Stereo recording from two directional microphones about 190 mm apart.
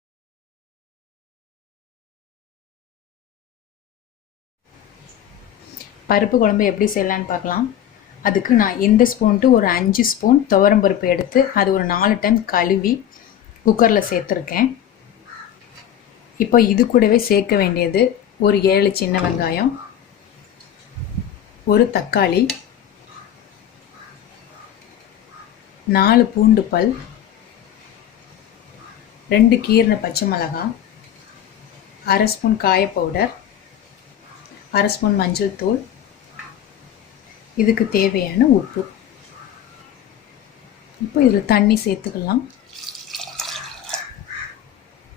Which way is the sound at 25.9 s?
55° left (ahead or behind).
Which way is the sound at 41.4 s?
55° left (ahead or behind).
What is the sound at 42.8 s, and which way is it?
Drip, centre (ahead or behind).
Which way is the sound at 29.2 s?
55° left (ahead or behind).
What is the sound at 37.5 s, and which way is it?
Speech, 50° left (ahead or behind).